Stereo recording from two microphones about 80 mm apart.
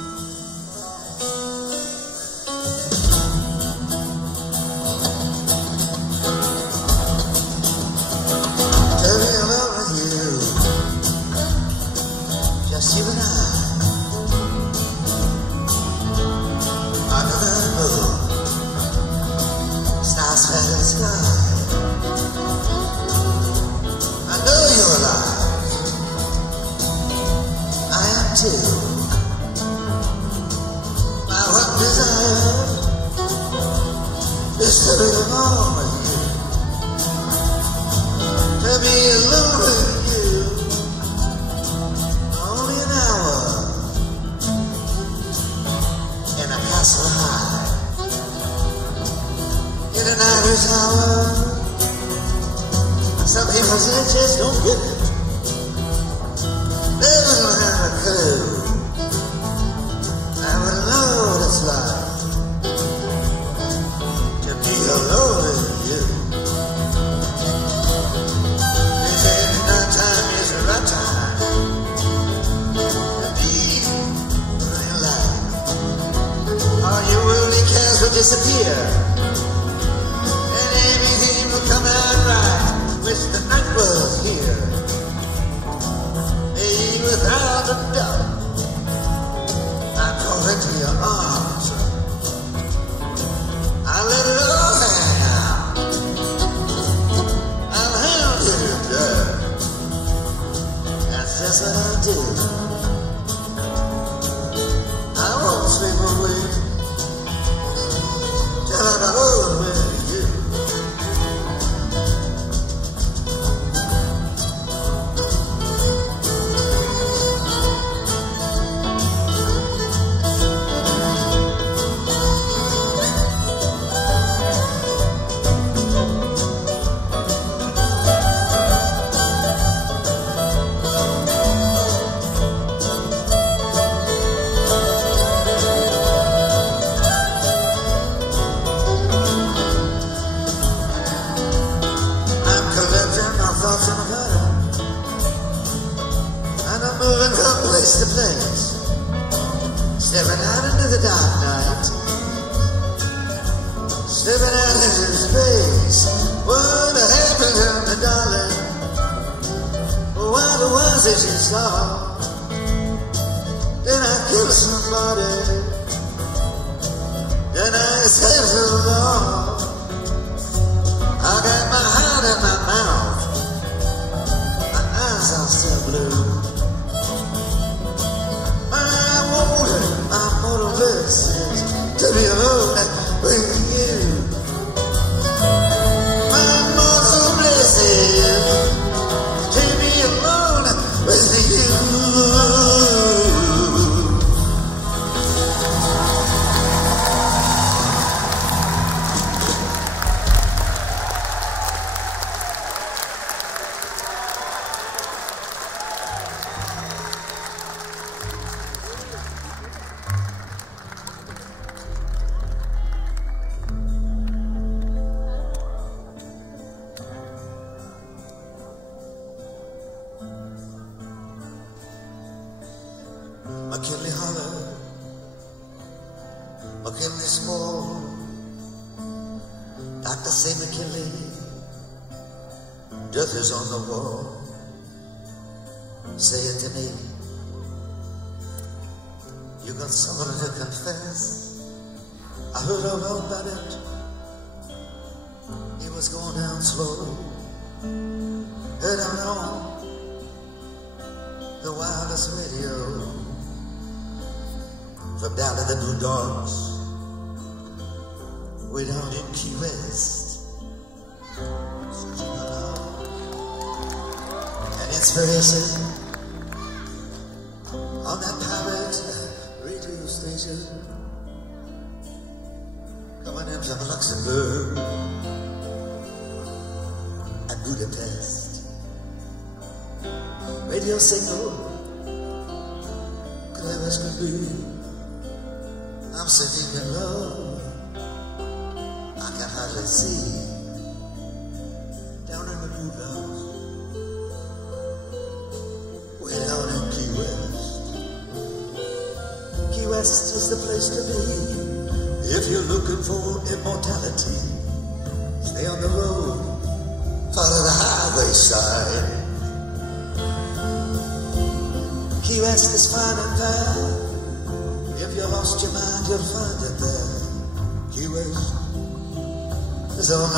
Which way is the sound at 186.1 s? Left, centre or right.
Left.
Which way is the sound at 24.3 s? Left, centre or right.
Left.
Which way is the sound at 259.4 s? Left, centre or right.
Left.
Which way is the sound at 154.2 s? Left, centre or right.
Left.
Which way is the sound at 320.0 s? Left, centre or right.
Left.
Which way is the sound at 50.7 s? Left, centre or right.
Left.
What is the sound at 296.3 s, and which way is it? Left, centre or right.
Music, left.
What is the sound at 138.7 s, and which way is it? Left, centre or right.
Music, centre.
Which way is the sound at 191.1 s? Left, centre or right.
Left.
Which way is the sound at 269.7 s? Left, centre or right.
Left.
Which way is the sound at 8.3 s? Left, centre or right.
Left.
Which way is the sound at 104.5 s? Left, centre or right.
Left.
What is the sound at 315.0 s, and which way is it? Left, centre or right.
Speech, left.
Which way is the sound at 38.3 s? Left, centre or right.
Left.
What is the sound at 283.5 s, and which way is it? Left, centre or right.
Music, left.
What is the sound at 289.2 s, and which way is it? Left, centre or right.
Music, left.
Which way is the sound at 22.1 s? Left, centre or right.
Left.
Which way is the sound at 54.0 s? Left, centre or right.
Left.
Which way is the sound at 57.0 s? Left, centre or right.
Left.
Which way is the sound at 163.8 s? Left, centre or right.
Left.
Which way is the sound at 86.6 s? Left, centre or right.
Left.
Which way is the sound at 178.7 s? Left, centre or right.
Left.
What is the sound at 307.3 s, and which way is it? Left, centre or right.
Music, left.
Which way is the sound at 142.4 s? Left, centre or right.
Left.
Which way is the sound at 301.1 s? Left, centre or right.
Left.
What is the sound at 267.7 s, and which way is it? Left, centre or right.
Music, centre.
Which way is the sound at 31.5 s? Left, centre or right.
Left.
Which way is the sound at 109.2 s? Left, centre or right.
Left.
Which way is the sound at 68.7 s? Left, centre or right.
Left.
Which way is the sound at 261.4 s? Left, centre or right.
Left.